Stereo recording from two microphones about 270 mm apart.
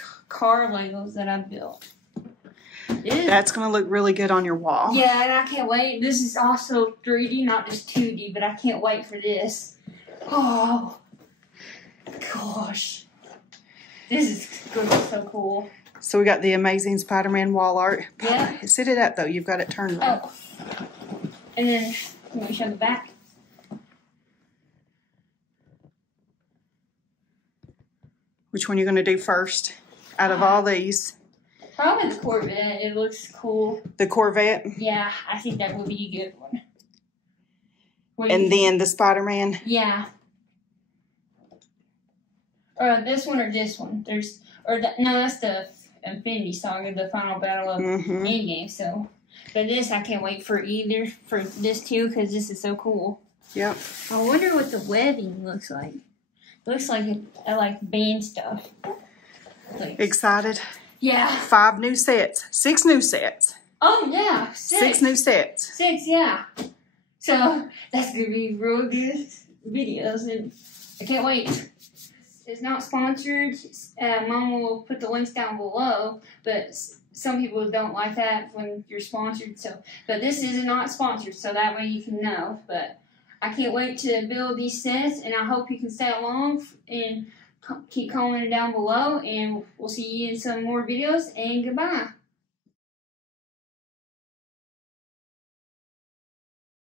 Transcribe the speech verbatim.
car Legos that I built. It, That's going to look really good on your wall. Yeah, and I can't wait. This is also three D, not just two D, but I can't wait for this. Oh, gosh. This is going to be so cool. So we got the Amazing Spider-Man wall art. Yeah. Sit it up, though. You've got it turned around. Oh. And then, let me show the back. Which one are you going to do first out of uh, all these? Probably the Corvette. It looks cool. The Corvette? Yeah, I think that would be a good one. What and then the Spider-Man? Yeah. Or this one or this one. There's, or the, no, that's the Infinity Saga, the final battle of mm-hmm. Endgame. So, but this I can't wait for either, for this too, because this is so cool. Yep. I wonder what the webbing looks like. Looks like it, I like band stuff. Like, excited? Yeah. Five new sets. Six new sets. Oh, yeah. Six. Six new sets. Six, yeah. So, that's going to be real good videos. And I can't wait. It's not sponsored. Uh, Mom will put the links down below. But some people don't like that when you're sponsored. So, but this is not sponsored. So, that way you can know. But I can't wait to build these sets, and I hope you can stay along and keep commenting down below, and we'll see you in some more videos, and goodbye.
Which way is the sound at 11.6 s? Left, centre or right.
Centre.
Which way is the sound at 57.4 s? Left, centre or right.
Left.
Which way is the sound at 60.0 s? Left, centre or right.
Centre.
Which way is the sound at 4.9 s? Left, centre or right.
Centre.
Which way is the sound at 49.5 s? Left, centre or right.
Left.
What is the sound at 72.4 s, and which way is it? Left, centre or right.
A woman's voice, centre.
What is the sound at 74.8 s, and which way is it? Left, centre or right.
A woman's voice, centre.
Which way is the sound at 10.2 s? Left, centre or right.
Centre.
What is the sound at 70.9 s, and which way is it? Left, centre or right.
A woman's voice, centre.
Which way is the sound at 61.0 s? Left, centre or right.
Centre.